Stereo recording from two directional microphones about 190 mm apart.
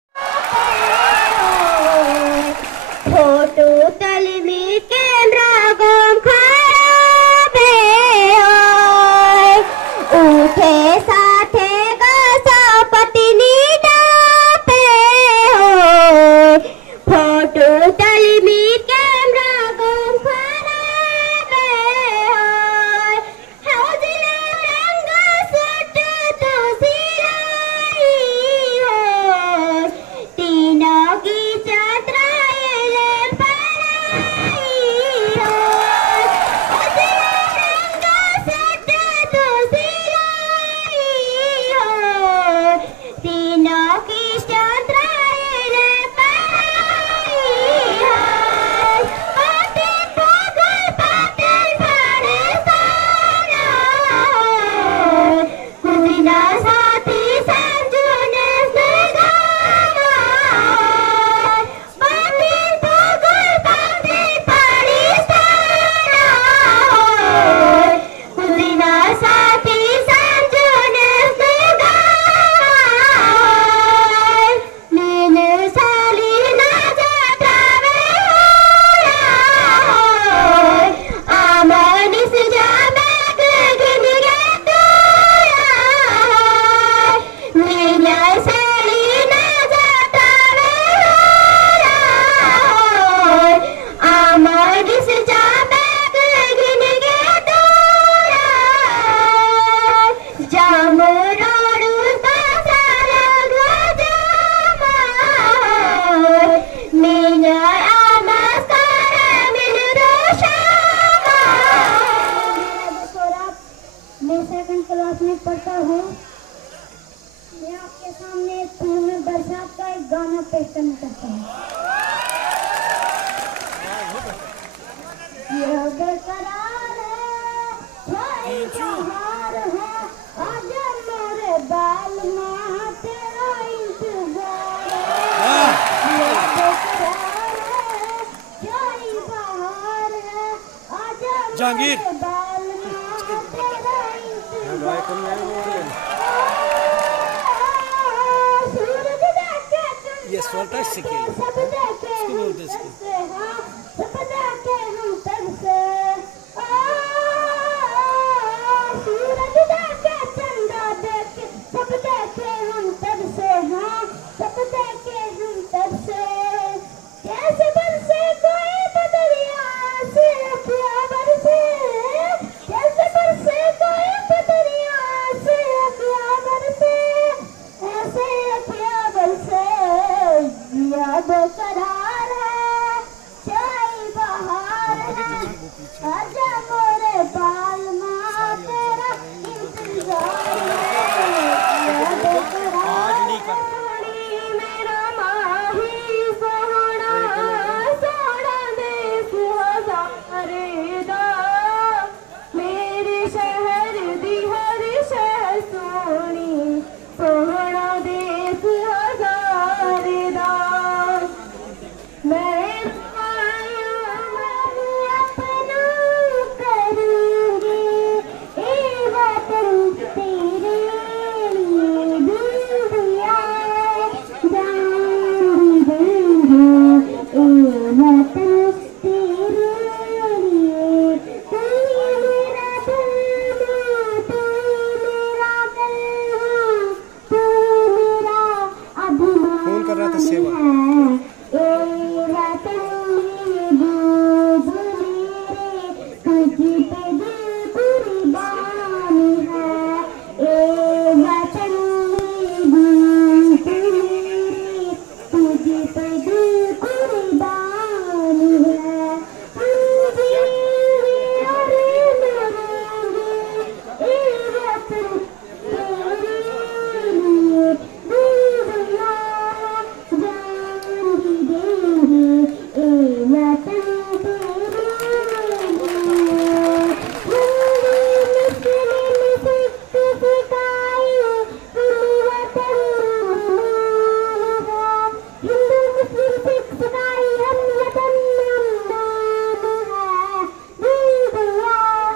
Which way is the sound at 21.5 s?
60° right (ahead or behind).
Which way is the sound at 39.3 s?
60° right (ahead or behind).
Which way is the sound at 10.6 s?
15° right (ahead or behind).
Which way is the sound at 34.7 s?
65° right (ahead or behind).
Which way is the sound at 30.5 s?
60° right (ahead or behind).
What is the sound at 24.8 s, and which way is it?
Female singing, 60° right (ahead or behind).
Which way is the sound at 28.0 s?
60° right (ahead or behind).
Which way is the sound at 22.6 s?
60° right (ahead or behind).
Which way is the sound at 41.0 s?
60° right (ahead or behind).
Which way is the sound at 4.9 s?
55° right (ahead or behind).